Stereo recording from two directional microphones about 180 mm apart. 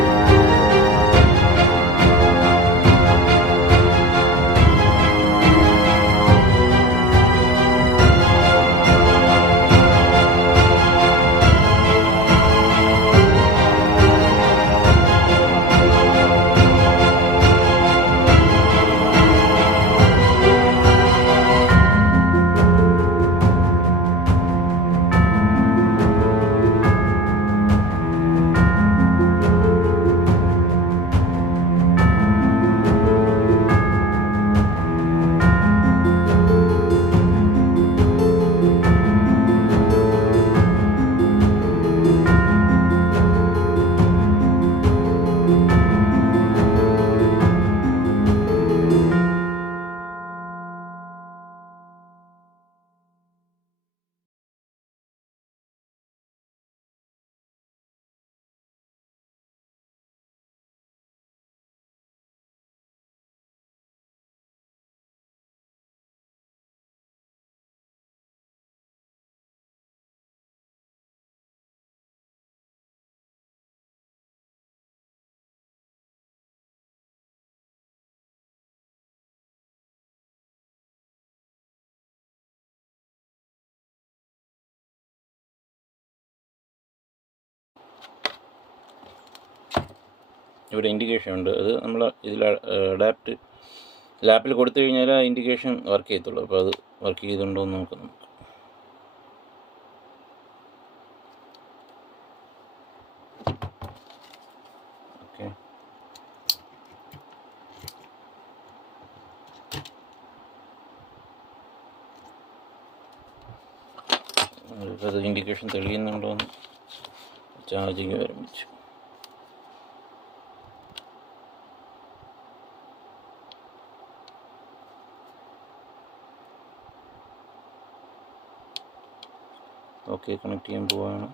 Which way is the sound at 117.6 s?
25° right (ahead or behind).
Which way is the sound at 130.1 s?
25° right (ahead or behind).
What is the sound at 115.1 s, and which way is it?
Speech, 30° right (ahead or behind).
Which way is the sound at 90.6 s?
25° right (ahead or behind).